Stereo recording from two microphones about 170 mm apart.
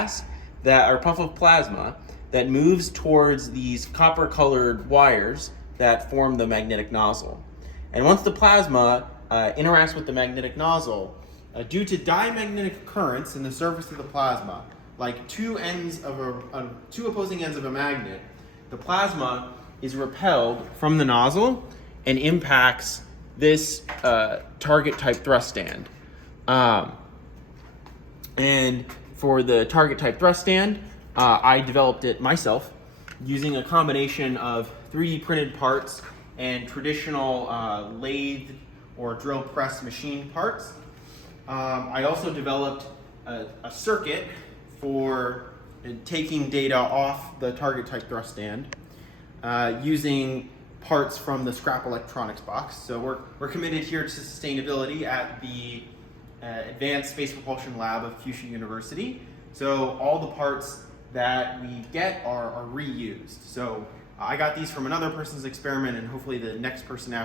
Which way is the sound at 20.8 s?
5° left (ahead or behind).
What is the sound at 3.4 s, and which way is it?
Speech, 30° left (ahead or behind).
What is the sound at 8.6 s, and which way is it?
Speech, 25° left (ahead or behind).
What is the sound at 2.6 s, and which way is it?
Speech, 60° left (ahead or behind).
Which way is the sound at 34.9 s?
25° left (ahead or behind).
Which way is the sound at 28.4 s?
15° left (ahead or behind).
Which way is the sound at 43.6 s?
Centre (ahead or behind).